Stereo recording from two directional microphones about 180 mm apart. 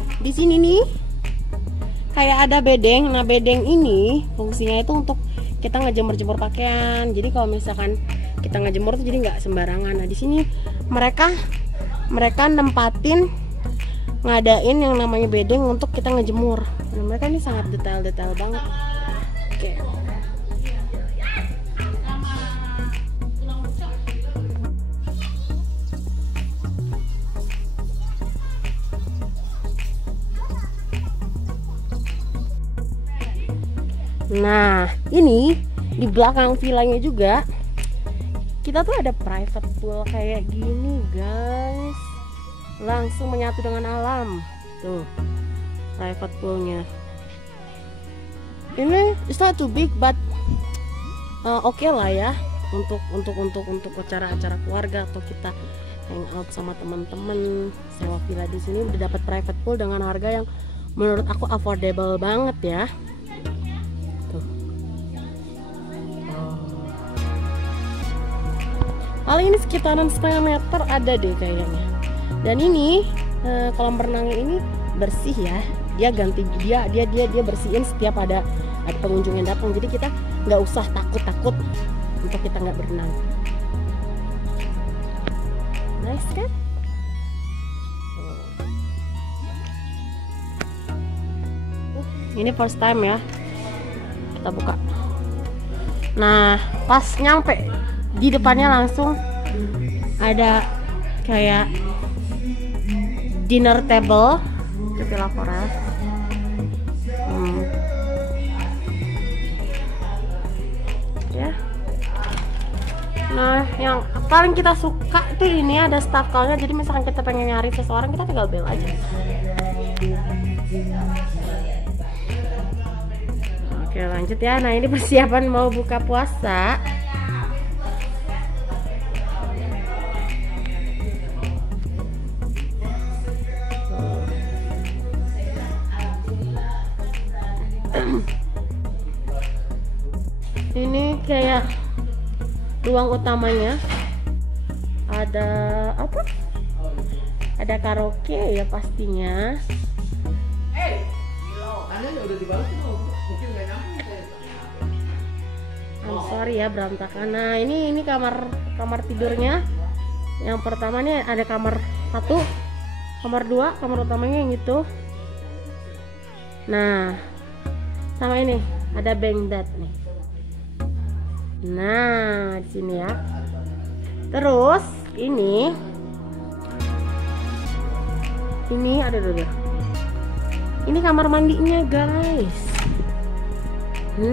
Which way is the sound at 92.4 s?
35° left (ahead or behind).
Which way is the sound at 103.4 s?
40° left (ahead or behind).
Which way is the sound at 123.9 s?
5° left (ahead or behind).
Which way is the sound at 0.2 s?
25° left (ahead or behind).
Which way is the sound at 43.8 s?
20° left (ahead or behind).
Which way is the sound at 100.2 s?
35° left (ahead or behind).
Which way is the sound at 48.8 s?
20° left (ahead or behind).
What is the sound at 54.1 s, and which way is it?
Speech, 50° left (ahead or behind).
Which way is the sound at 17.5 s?
45° left (ahead or behind).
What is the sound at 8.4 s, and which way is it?
Speech, 45° left (ahead or behind).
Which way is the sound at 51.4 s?
30° left (ahead or behind).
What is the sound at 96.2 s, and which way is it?
Speech, 30° left (ahead or behind).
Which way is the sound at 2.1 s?
30° left (ahead or behind).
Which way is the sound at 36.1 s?
30° left (ahead or behind).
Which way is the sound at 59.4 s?
20° left (ahead or behind).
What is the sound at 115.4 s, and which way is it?
A woman's voice, 35° left (ahead or behind).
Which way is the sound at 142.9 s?
20° right (ahead or behind).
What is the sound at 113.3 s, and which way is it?
A woman's voice, 20° left (ahead or behind).